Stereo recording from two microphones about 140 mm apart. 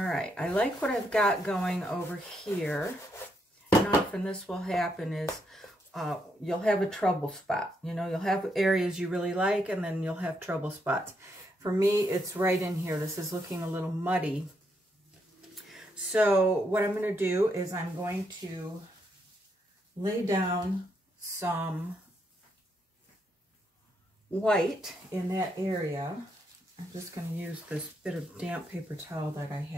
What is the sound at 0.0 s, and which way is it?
Speech, 5° left (ahead or behind).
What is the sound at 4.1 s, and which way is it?
Speech, 5° left (ahead or behind).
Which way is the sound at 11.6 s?
25° right (ahead or behind).